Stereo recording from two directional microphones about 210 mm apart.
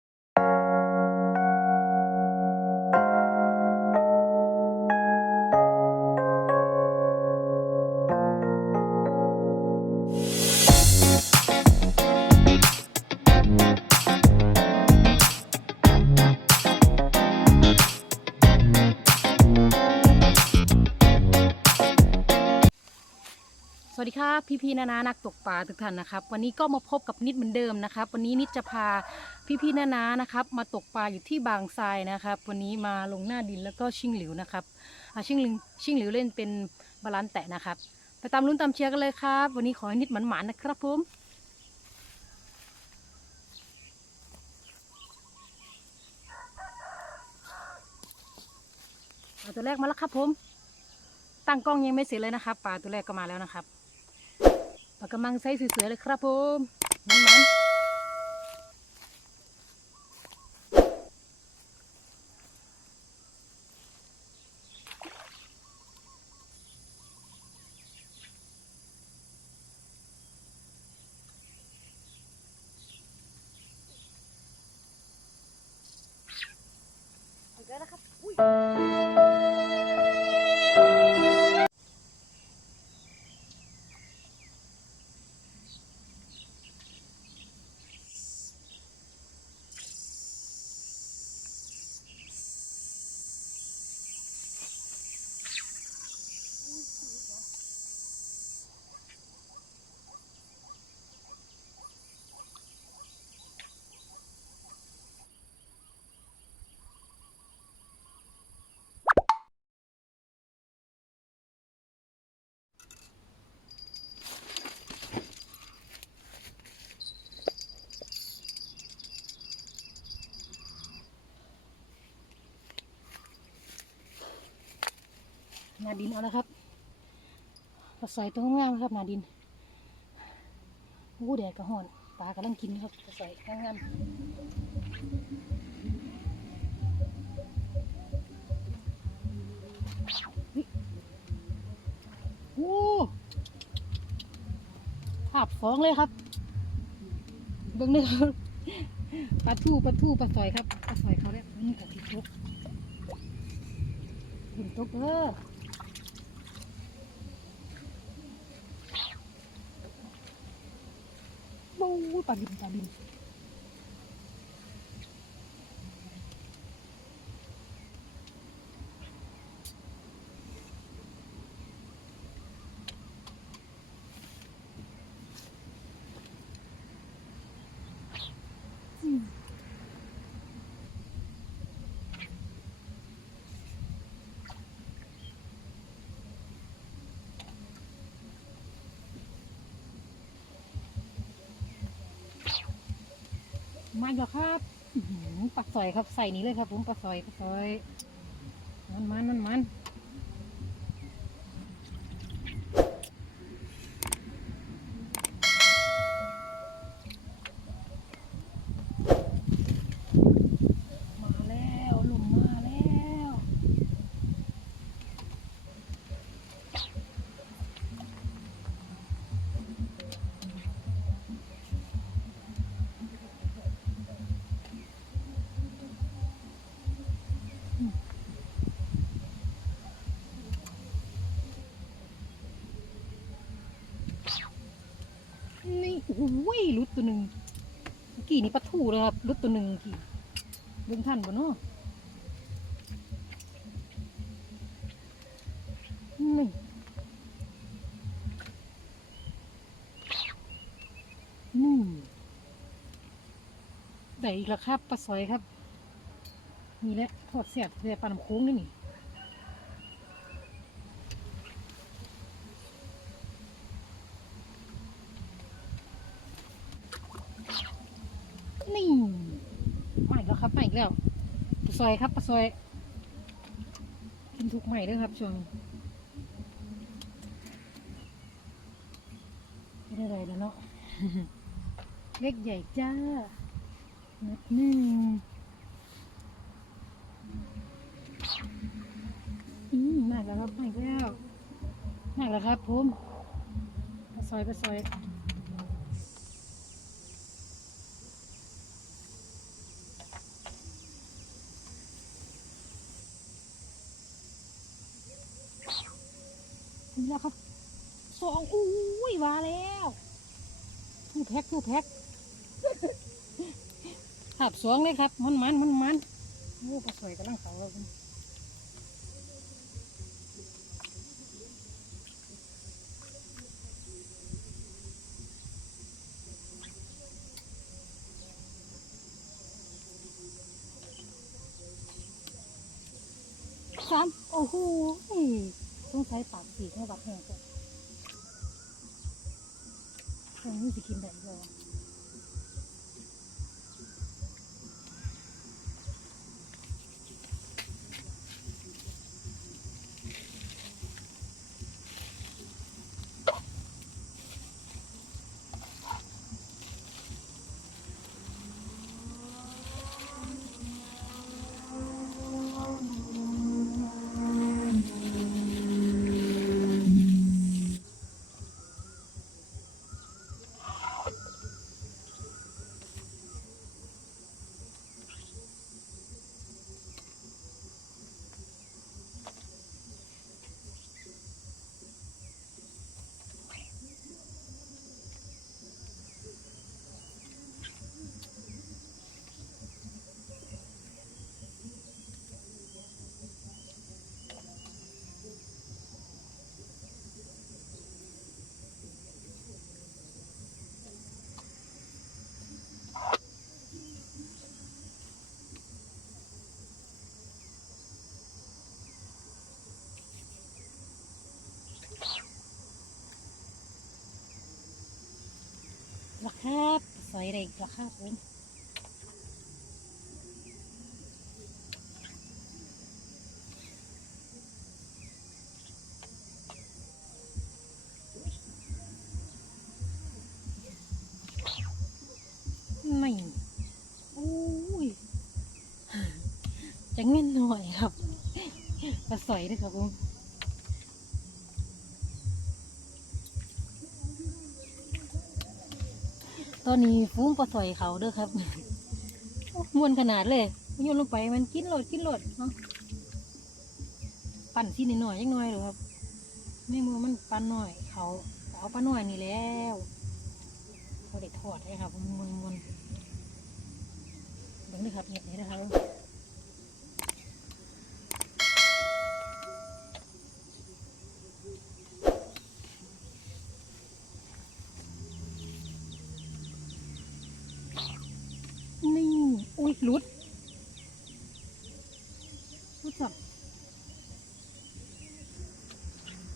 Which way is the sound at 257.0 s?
40° left (ahead or behind).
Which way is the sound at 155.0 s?
25° left (ahead or behind).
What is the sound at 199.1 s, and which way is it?
Speech, 40° left (ahead or behind).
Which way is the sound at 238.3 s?
35° left (ahead or behind).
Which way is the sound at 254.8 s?
30° left (ahead or behind).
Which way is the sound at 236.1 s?
45° left (ahead or behind).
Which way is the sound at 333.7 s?
25° left (ahead or behind).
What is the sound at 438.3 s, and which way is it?
Snake, 25° left (ahead or behind).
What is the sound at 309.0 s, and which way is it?
Speech, 30° left (ahead or behind).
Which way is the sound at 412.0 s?
25° left (ahead or behind).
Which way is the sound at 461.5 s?
30° left (ahead or behind).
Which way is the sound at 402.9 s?
25° left (ahead or behind).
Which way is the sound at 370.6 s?
20° left (ahead or behind).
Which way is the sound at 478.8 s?
25° left (ahead or behind).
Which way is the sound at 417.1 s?
35° left (ahead or behind).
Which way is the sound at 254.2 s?
35° left (ahead or behind).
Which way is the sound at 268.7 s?
30° left (ahead or behind).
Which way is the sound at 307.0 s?
30° left (ahead or behind).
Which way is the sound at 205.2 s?
Centre (ahead or behind).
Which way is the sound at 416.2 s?
35° left (ahead or behind).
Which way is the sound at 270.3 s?
35° left (ahead or behind).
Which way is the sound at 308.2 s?
30° left (ahead or behind).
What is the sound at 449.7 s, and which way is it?
Speech, 25° left (ahead or behind).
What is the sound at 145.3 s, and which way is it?
Speech, 30° left (ahead or behind).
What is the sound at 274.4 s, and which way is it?
Speech, 40° left (ahead or behind).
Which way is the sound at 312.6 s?
20° left (ahead or behind).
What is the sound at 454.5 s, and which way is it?
Speech, 30° left (ahead or behind).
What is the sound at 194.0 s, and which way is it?
Speech, 30° left (ahead or behind).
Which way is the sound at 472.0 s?
Centre (ahead or behind).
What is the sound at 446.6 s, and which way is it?
Speech, 20° left (ahead or behind).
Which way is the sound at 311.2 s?
25° left (ahead or behind).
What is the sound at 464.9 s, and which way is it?
Speech, 30° left (ahead or behind).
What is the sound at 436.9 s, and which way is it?
Speech, 30° left (ahead or behind).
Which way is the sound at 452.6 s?
10° left (ahead or behind).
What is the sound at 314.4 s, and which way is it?
Speech, 35° left (ahead or behind).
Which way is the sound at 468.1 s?
Centre (ahead or behind).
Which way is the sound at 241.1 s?
35° left (ahead or behind).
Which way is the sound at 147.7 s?
25° left (ahead or behind).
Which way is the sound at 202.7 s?
Centre (ahead or behind).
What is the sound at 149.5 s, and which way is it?
Speech, 40° left (ahead or behind).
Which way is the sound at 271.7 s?
30° left (ahead or behind).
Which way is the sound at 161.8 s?
30° left (ahead or behind).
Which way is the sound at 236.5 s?
30° left (ahead or behind).